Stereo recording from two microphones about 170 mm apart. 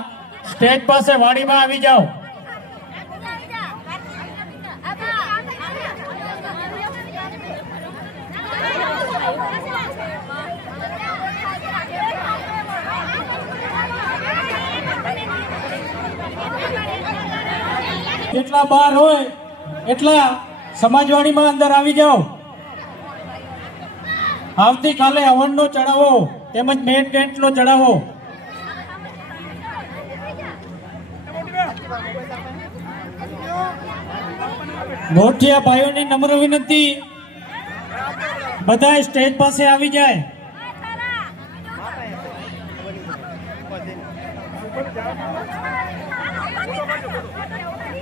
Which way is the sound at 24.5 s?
20° left (ahead or behind).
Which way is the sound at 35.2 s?
35° left (ahead or behind).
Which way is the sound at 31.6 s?
15° left (ahead or behind).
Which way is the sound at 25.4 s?
40° left (ahead or behind).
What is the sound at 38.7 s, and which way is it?
A man's voice, 45° left (ahead or behind).